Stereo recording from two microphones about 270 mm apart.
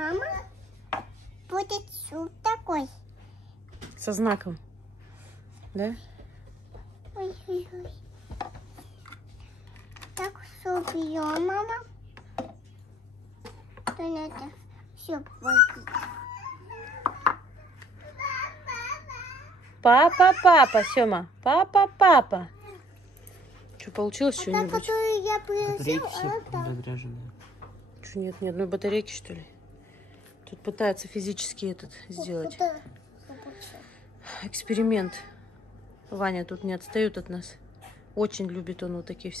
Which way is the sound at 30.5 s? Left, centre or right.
Centre.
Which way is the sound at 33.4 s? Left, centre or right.
Centre.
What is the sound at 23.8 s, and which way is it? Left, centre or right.
A child's voice, centre.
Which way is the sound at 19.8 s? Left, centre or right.
Centre.